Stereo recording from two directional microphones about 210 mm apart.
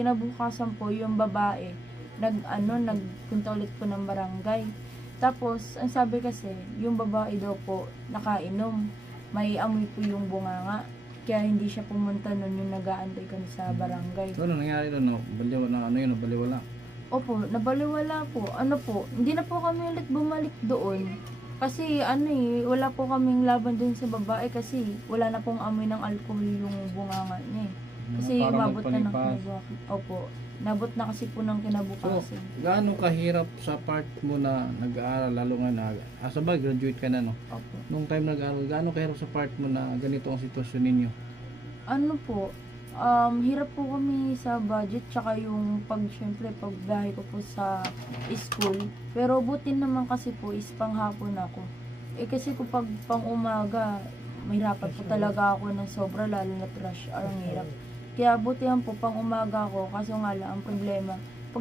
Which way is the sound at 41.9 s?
5° left (ahead or behind).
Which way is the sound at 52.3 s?
5° left (ahead or behind).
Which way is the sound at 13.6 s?
5° left (ahead or behind).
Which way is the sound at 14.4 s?
55° right (ahead or behind).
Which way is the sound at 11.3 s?
10° left (ahead or behind).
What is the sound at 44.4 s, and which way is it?
Speech, 5° left (ahead or behind).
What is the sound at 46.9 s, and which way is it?
Speech, 5° left (ahead or behind).